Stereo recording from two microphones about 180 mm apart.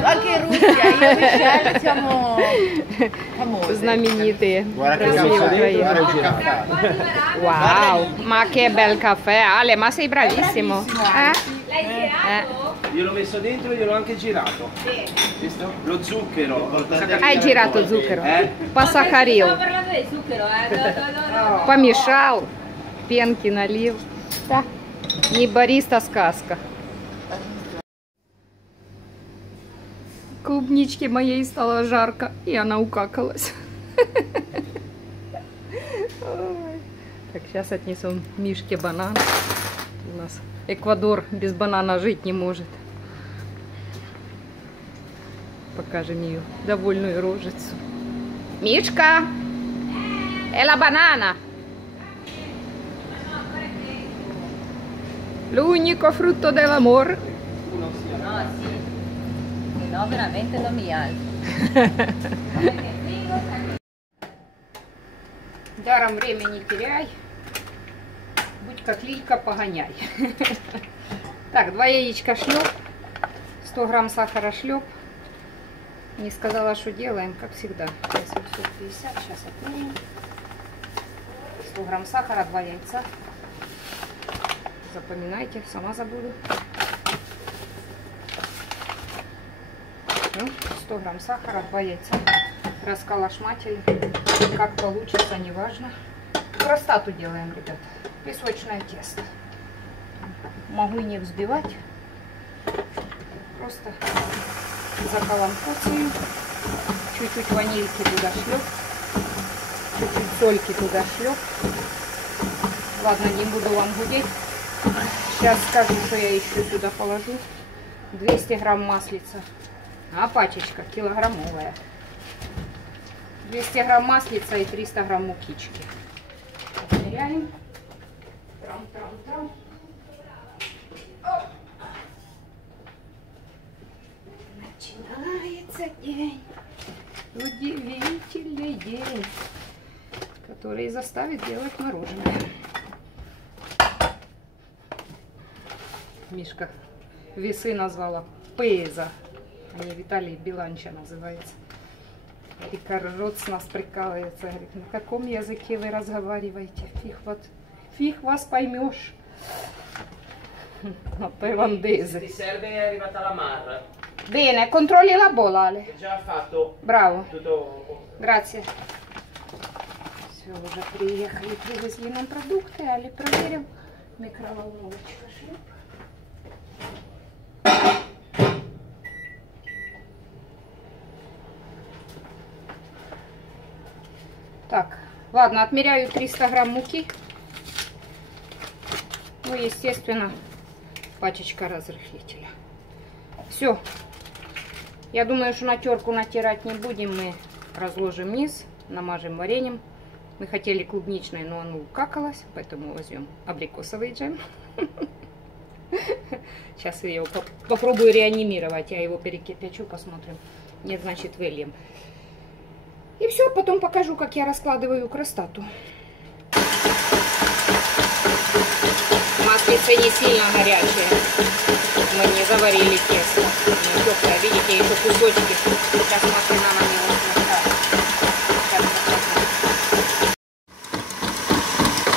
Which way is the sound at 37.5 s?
5° left (ahead or behind).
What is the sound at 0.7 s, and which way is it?
Speech, 5° left (ahead or behind).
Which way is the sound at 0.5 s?
Centre (ahead or behind).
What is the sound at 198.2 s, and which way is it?
Speech, 20° right (ahead or behind).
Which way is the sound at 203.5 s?
25° right (ahead or behind).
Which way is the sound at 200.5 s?
25° right (ahead or behind).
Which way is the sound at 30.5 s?
Centre (ahead or behind).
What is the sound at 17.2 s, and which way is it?
A woman's voice, 10° left (ahead or behind).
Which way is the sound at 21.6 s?
5° left (ahead or behind).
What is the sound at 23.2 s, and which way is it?
Speech, 5° left (ahead or behind).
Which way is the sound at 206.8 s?
30° right (ahead or behind).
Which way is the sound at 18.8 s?
5° left (ahead or behind).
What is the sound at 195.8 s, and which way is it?
Speech, 20° right (ahead or behind).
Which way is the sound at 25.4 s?
5° right (ahead or behind).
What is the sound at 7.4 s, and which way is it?
Speech, 5° left (ahead or behind).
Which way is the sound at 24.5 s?
20° left (ahead or behind).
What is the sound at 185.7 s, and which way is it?
Speech, 25° right (ahead or behind).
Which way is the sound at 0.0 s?
10° left (ahead or behind).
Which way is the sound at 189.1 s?
30° right (ahead or behind).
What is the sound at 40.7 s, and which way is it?
Speech, 5° left (ahead or behind).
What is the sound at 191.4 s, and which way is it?
Speech, 30° right (ahead or behind).